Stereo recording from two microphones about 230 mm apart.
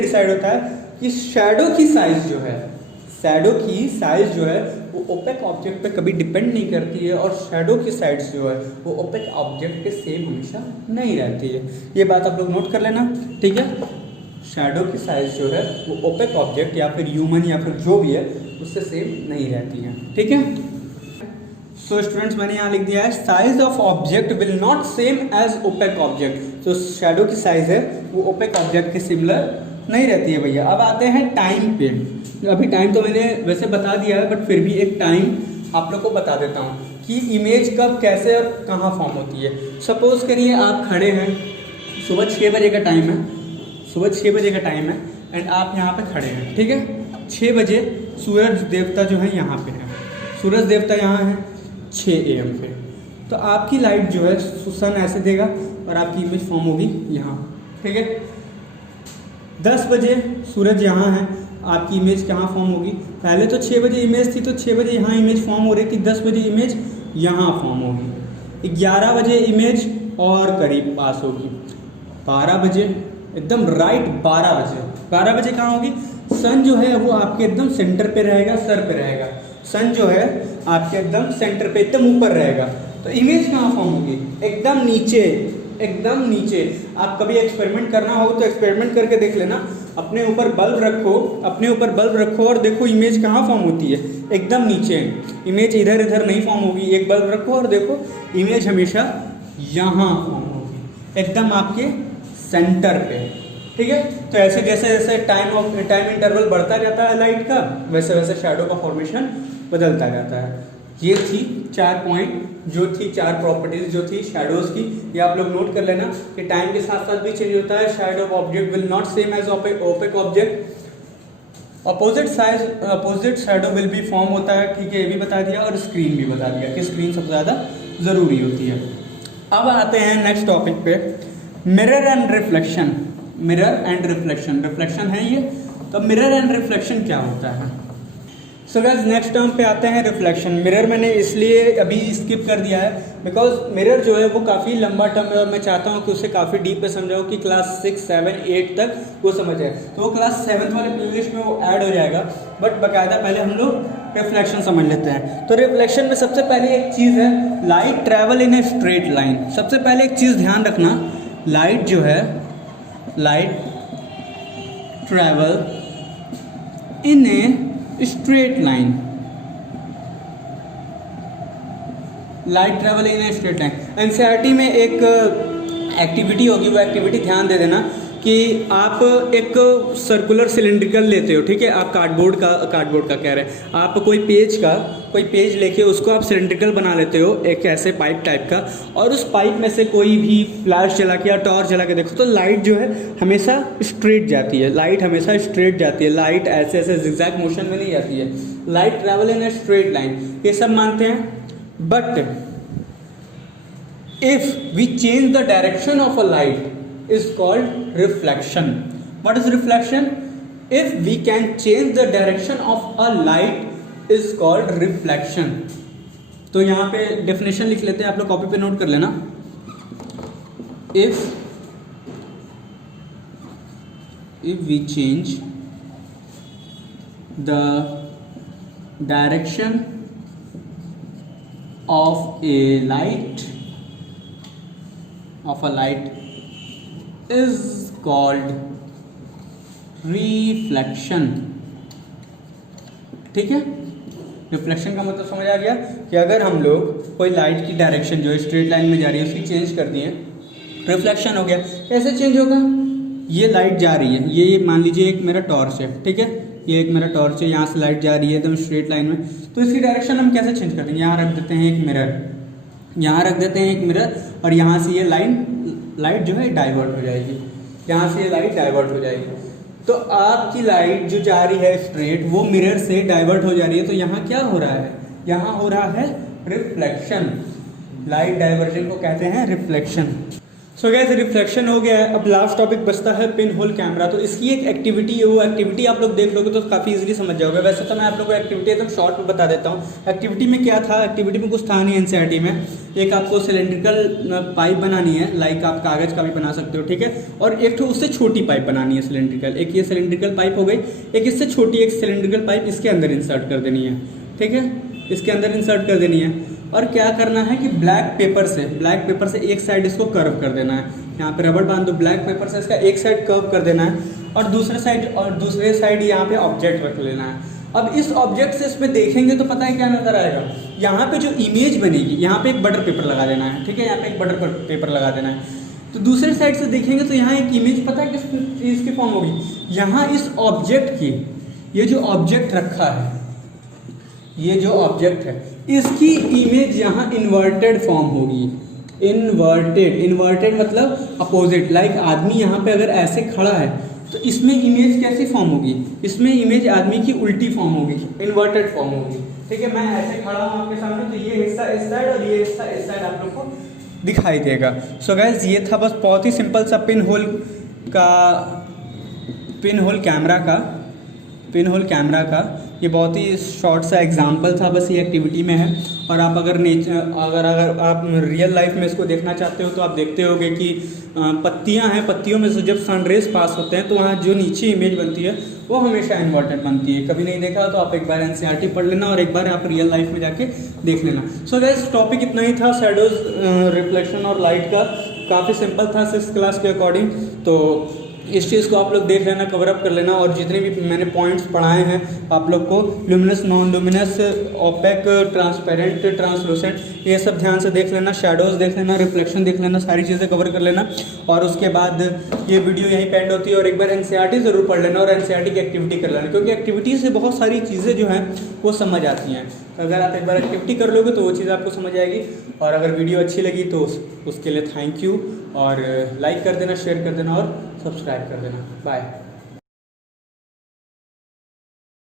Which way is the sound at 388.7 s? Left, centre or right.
Right.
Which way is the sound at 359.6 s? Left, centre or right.
Right.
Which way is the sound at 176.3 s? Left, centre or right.
Right.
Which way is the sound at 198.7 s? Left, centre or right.
Right.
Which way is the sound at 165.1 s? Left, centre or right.
Right.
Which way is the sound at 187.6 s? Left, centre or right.
Right.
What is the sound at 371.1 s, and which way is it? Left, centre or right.
A man's voice, right.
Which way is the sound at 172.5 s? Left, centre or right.
Right.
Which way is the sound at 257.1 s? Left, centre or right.
Right.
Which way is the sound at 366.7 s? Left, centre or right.
Right.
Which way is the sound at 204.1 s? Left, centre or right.
Right.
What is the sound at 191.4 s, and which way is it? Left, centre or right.
A man's voice, right.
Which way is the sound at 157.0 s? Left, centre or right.
Right.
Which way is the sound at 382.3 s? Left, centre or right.
Right.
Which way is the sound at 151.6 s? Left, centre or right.
Right.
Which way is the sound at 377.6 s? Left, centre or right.
Right.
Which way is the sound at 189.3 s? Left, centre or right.
Right.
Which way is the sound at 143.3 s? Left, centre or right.
Right.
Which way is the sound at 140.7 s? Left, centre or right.
Right.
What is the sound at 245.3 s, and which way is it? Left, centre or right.
A man's voice, right.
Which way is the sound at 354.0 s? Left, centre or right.
Right.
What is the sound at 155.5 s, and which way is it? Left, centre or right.
A man's voice, right.